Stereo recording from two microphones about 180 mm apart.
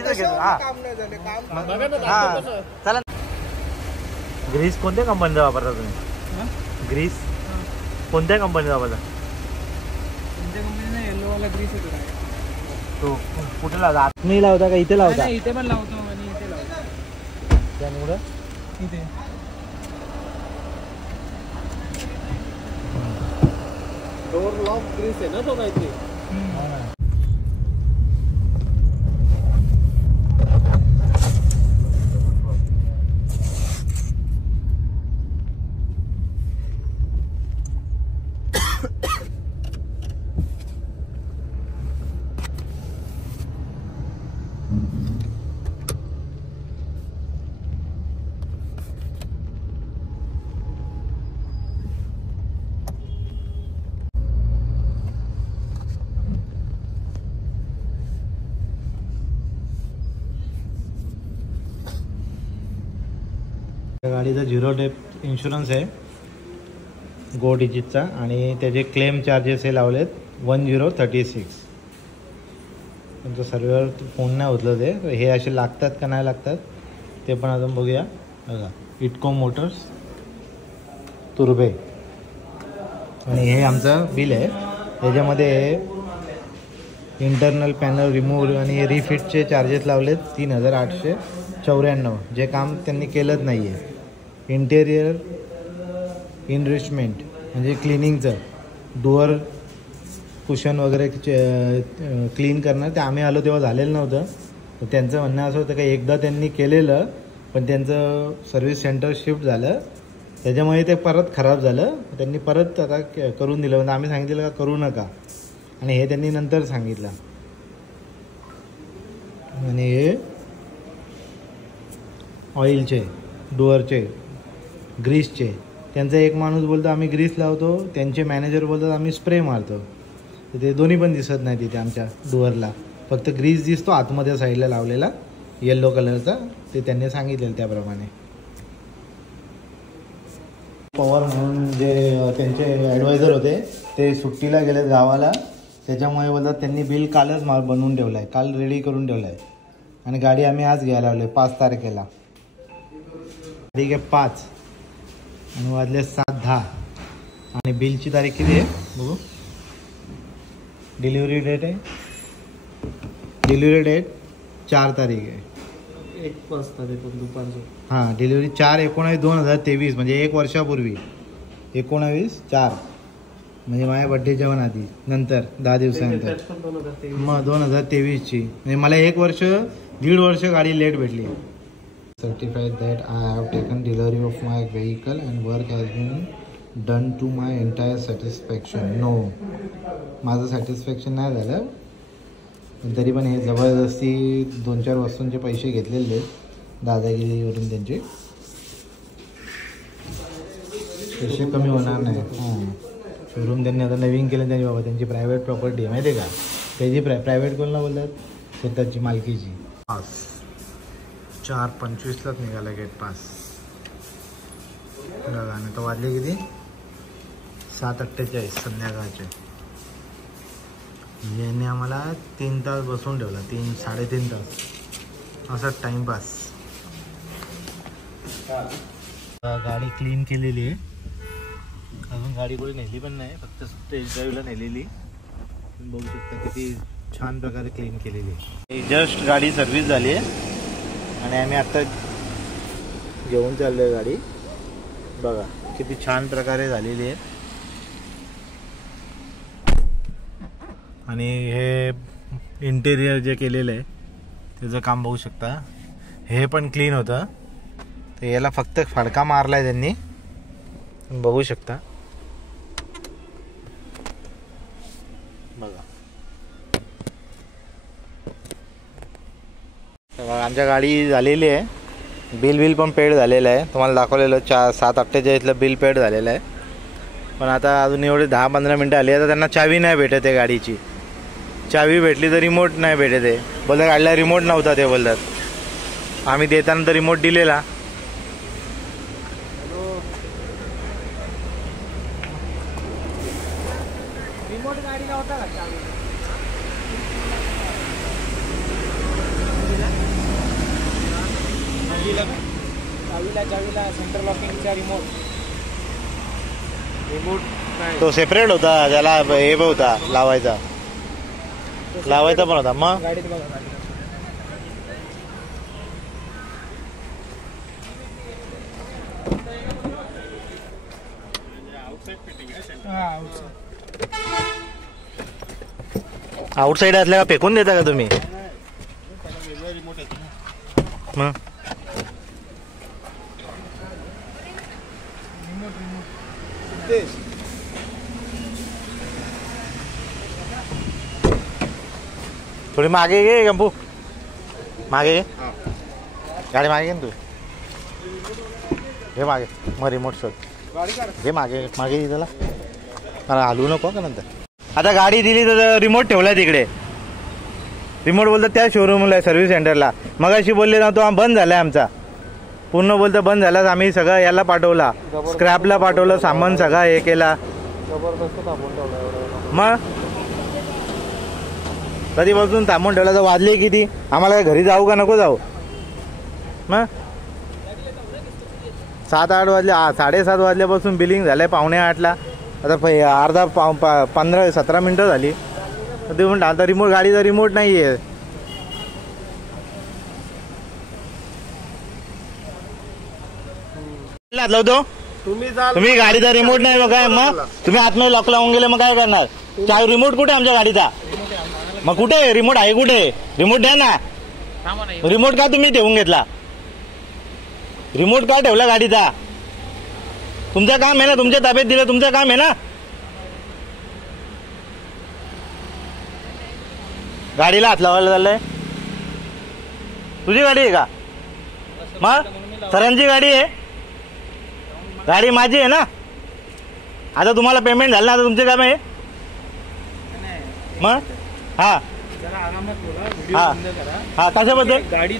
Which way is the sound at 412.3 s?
40° left (ahead or behind).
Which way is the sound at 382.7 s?
20° left (ahead or behind).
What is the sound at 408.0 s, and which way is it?
A man's voice, 30° left (ahead or behind).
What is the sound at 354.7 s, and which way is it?
A man's voice, 15° left (ahead or behind).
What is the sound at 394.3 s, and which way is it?
Speech, centre (ahead or behind).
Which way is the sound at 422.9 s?
40° left (ahead or behind).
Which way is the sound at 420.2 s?
35° left (ahead or behind).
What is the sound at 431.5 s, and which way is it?
Speech, 40° left (ahead or behind).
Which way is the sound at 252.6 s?
15° right (ahead or behind).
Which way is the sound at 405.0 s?
30° left (ahead or behind).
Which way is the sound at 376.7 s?
10° left (ahead or behind).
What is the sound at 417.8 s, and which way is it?
Speech, 30° left (ahead or behind).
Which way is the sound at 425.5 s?
40° left (ahead or behind).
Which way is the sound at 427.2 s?
40° left (ahead or behind).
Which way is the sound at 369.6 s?
10° left (ahead or behind).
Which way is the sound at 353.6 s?
5° right (ahead or behind).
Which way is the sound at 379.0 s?
20° left (ahead or behind).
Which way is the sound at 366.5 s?
5° left (ahead or behind).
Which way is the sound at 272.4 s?
20° left (ahead or behind).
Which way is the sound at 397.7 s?
25° left (ahead or behind).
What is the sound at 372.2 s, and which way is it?
A man's voice, 5° left (ahead or behind).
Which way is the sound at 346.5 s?
Centre (ahead or behind).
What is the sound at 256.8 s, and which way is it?
Speech, 10° right (ahead or behind).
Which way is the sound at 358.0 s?
10° left (ahead or behind).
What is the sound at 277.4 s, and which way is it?
A man's voice, 5° right (ahead or behind).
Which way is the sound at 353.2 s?
5° left (ahead or behind).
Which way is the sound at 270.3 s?
5° right (ahead or behind).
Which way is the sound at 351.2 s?
25° left (ahead or behind).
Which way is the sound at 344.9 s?
15° left (ahead or behind).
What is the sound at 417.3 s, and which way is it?
A man's voice, 10° left (ahead or behind).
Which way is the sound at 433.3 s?
25° left (ahead or behind).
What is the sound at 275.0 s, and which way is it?
A man's voice, 5° left (ahead or behind).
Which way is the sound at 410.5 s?
45° left (ahead or behind).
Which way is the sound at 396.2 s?
10° right (ahead or behind).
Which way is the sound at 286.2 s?
Centre (ahead or behind).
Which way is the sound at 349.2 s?
10° left (ahead or behind).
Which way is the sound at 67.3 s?
Centre (ahead or behind).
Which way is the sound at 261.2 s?
15° left (ahead or behind).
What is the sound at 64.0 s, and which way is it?
A man's voice, centre (ahead or behind).